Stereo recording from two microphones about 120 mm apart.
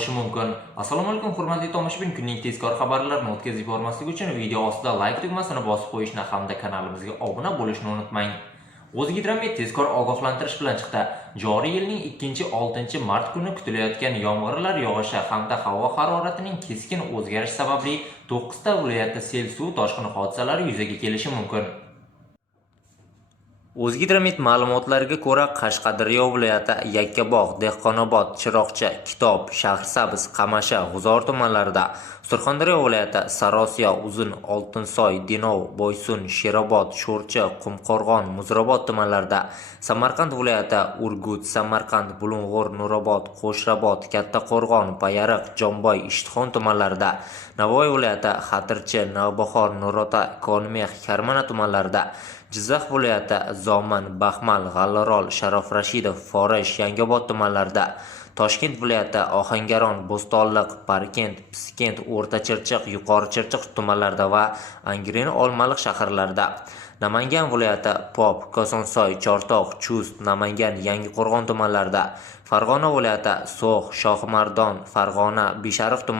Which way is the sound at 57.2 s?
30° left (ahead or behind).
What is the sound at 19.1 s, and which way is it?
Speech, 10° left (ahead or behind).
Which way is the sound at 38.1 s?
25° left (ahead or behind).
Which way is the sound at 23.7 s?
20° left (ahead or behind).